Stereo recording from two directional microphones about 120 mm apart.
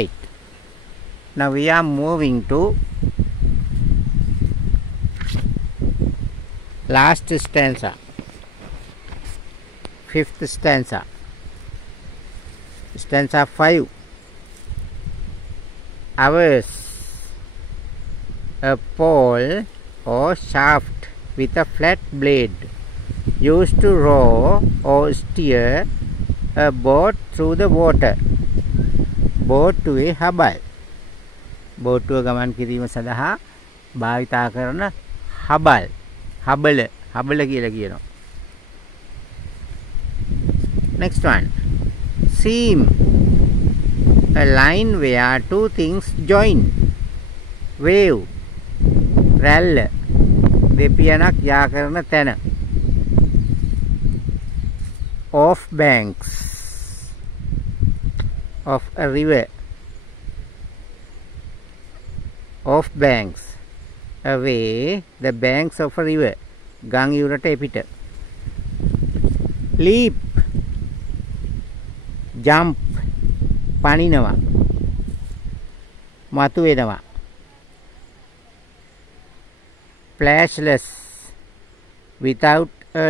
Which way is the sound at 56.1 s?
15° left (ahead or behind).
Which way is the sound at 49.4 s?
15° left (ahead or behind).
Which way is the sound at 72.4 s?
25° left (ahead or behind).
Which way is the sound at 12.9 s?
30° left (ahead or behind).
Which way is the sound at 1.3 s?
25° left (ahead or behind).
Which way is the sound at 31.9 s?
30° left (ahead or behind).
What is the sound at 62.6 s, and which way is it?
Speech, 10° left (ahead or behind).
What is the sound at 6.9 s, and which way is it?
Speech, 45° left (ahead or behind).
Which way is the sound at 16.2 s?
15° left (ahead or behind).